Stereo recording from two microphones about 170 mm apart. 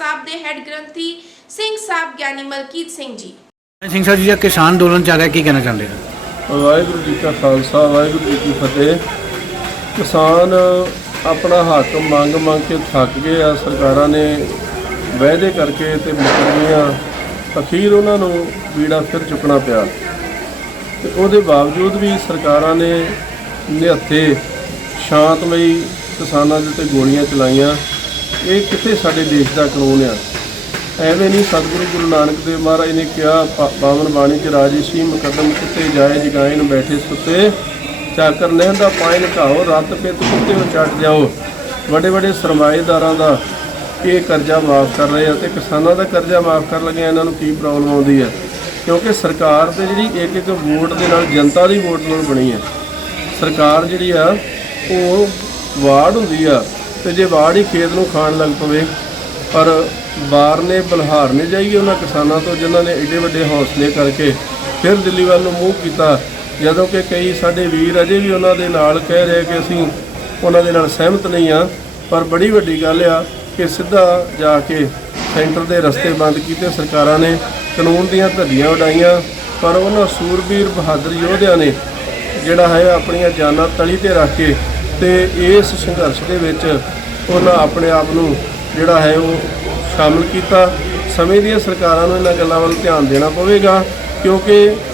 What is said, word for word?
ਸਾਹਿਬ ਦੇ ਹੈੱਡ ਗ੍ਰੰਥੀ ਸਿੰਘ ਸਾਹਿਬ ਗਿਆਨੀ ਮਲਕੀਤ ਸਿੰਘ ਜੀ। ਸਿੰਘ ਸਾਹਿਬ ਜੀ, ਜਿਹੜਾ ਕਿਸਾਨ ਅੰਦੋਲਨ ਚੱਲ ਰਿਹਾ, ਕੀ ਕਹਿਣਾ ਚਾਹੁੰਦੇ ਹੋ? ਵਾਹਿਗੁਰੂ ਜੀ ਕਾ ਖਾਲਸਾ, ਵਾਹਿਗੁਰੂ ਜੀ ਕੀ ਫਤਿਹ। ਕਿਸਾਨ ਆਪਣਾ ਹੱਕ ਮੰਗ ਮੰਗ ਕੇ ਥੱਕ ਗਏ ਆ। ਸਰਕਾਰਾਂ ਨੇ ਵਾਅਦੇ ਕਰਕੇ ਤੇ ਮੁੱਕਰ ਗਈਆਂ। ਅਖੀਰ ਉਹਨਾਂ ਨੂੰ ਬੀੜਾ ਫਿਰ ਚੁੱਕਣਾ ਪਿਆ ਤੇ ਉਹਦੇ ਬਾਵਜੂਦ ਵੀ ਸਰਕਾਰਾਂ ਨੇ ਨਿਹੱਥੇ ਸ਼ਾਂਤਮਈ ਕਿਸਾਨਾਂ ਦੇ ਉੱਤੇ ਗੋਲੀਆਂ ਚਲਾਈਆਂ। ਇਹ ਕਿੱਥੇ ਸਾਡੇ ਦੇਸ਼ ਦਾ ਕਾਨੂੰਨ ਆ? ਐਵੇਂ ਨਹੀਂ। ਸਤਿਗੁਰੂ ਗੁਰੂ ਨਾਨਕ ਦੇਵ ਮਹਾਰਾਜ ਨੇ ਕਿਹਾ ਪਾਵਨ ਬਾਣੀ 'ਚ, ਰਾਜੇਸ਼ੀ ਮੁਕੱਦਮ ਕਿਤੇ ਜਾਏ ਜਗਾਇਨ ਬੈਠੇ ਸੁੱਤੇ, ਚਾਕਰ ਨਹਿੰਦਾ ਪਾਇਨ ਘਾਓ, ਰੱਤ ਪਿੱਤ ਕੁੱਤੇ ਚੱਟ ਜਾਓ। ਵੱਡੇ ਵੱਡੇ ਸਰਮਾਏਦਾਰਾਂ ਦਾ ਇਹ ਕਰਜ਼ਾ ਮਾਫ਼ ਕਰ ਰਹੇ ਆ ਤੇ ਕਿਸਾਨਾਂ ਦਾ ਕਰਜ਼ਾ ਮਾਫ਼ ਕਰਨ ਲੱਗੇ ਇਹਨਾਂ ਨੂੰ ਕੀ ਪ੍ਰੋਬਲਮ ਆਉਂਦੀ ਹੈ? ਕਿਉਂਕਿ ਸਰਕਾਰ ਤੇ ਜਿਹੜੀ ਇੱਕ ਇੱਕ ਵੋਟ ਦੇ ਨਾਲ, ਜਨਤਾ ਦੀ ਵੋਟ ਨਾਲ ਬਣੀ ਹੈ। ਸਰਕਾਰ ਜਿਹੜੀ ਆ ਉਹ ਵਾਰਡ ਹੁੰਦੀ ਆ ਤੇ ਜੇ ਵਾਰਡ ਹੀ ਖੇਤ ਨੂੰ ਖਾਣ ਲੱਗ ਪਵੇ, ਪਰ ਬਾਰ ਨੇ ਬਲਹਾਰ ਨੇ ਜਾਈਏ ਉਹਨਾਂ ਕਿਸਾਨਾਂ ਤੋਂ ਜਿਨ੍ਹਾਂ ਨੇ ਐਡੇ ਵੱਡੇ ਹੌਸਲੇ ਕਰਕੇ ਫਿਰ ਦਿੱਲੀ ਵੱਲ ਨੂੰ ਮੂੰਹ ਕੀਤਾ, ਜਦੋਂ ਕਿ ਕਈ ਸਾਡੇ ਵੀਰ ਅਜੇ ਵੀ ਉਹਨਾਂ ਦੇ ਨਾਲ ਕਹਿ ਰਹੇ ਕਿ ਅਸੀਂ ਉਹਨਾਂ ਦੇ ਨਾਲ ਸਹਿਮਤ ਨਹੀਂ ਹਾਂ। ਪਰ ਬੜੀ ਵੱਡੀ ਗੱਲ ਆ ਕਿ ਸਿੱਧਾ ਜਾ ਕੇ ਸੈਂਟਰ ਦੇ ਰਸਤੇ ਬੰਦ ਕੀਤੇ ਸਰਕਾਰਾਂ ਨੇ, ਕਾਨੂੰਨ ਦੀਆਂ ਧੱਜੀਆਂ ਉਡਾਈਆਂ। ਪਰ ਉਹਨਾਂ ਸੂਰਬੀਰ ਬਹਾਦਰ ਯੋਧਿਆਂ ਨੇ ਜਿਹੜਾ ਹੈ ਆਪਣੀਆਂ ਜਾਨਾਂ ਤਲੀ 'ਤੇ ਰੱਖ ਕੇ ਤੇ ਇਸ ਸੰਘਰਸ਼ ਦੇ ਵਿੱਚ ਉਹਨਾਂ ਆਪਣੇ ਆਪ ਨੂੰ ਜਿਹੜਾ ਹੈ ਉਹ ਸ਼ਾਮਲ ਕੀਤਾ। ਸਮੇਂ ਦੀਆਂ ਸਰਕਾਰਾਂ ਨੂੰ ਇਹਨਾਂ ਗੱਲਾਂ ਵੱਲ ਧਿਆਨ ਦੇਣਾ ਪਵੇਗਾ, ਕਿਉਂਕਿ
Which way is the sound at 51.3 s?
10° left (ahead or behind).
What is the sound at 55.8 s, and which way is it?
Speech, 5° left (ahead or behind).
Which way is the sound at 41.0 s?
5° left (ahead or behind).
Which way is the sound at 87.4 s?
5° left (ahead or behind).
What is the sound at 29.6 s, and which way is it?
Speech, 5° left (ahead or behind).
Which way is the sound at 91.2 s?
5° left (ahead or behind).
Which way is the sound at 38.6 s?
15° left (ahead or behind).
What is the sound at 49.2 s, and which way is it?
Speech, 5° left (ahead or behind).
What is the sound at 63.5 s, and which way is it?
Speech, 5° left (ahead or behind).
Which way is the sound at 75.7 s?
10° left (ahead or behind).